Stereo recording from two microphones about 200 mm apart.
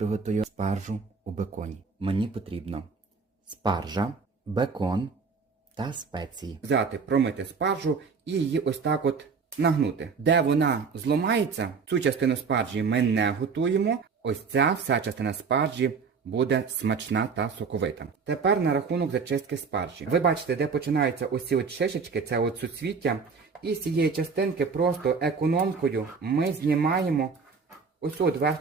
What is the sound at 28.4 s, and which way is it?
Speech, 50° right (ahead or behind).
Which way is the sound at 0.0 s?
35° right (ahead or behind).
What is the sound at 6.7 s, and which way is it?
Speech, 60° right (ahead or behind).